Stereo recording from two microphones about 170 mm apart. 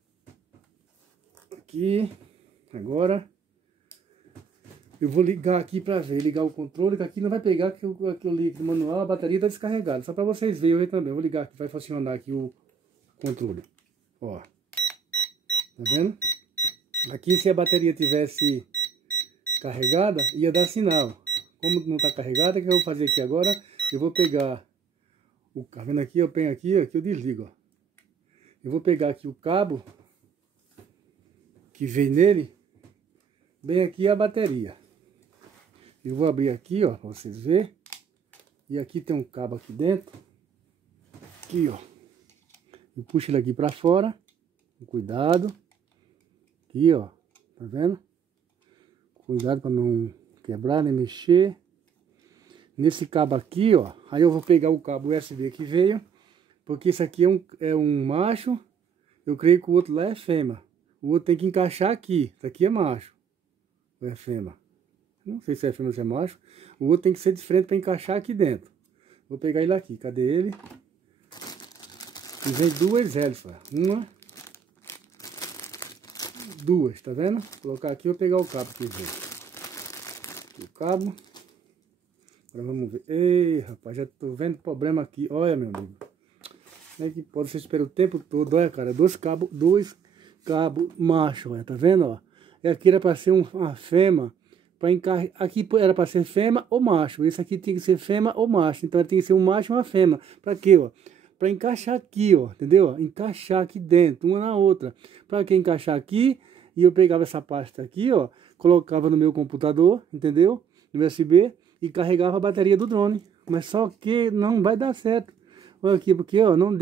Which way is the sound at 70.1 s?
30° right (ahead or behind).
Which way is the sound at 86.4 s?
35° right (ahead or behind).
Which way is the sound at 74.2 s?
15° left (ahead or behind).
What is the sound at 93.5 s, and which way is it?
Speech, 30° right (ahead or behind).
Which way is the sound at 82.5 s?
35° right (ahead or behind).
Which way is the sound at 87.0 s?
30° right (ahead or behind).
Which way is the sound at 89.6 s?
25° right (ahead or behind).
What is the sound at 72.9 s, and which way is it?
Speech, 35° right (ahead or behind).